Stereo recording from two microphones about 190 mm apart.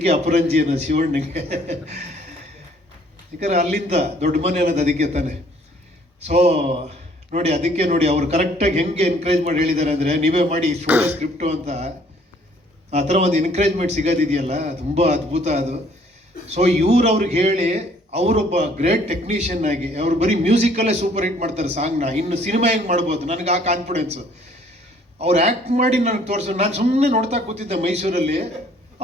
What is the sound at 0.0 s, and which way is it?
A man's voice, 35° right (ahead or behind).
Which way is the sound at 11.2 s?
35° right (ahead or behind).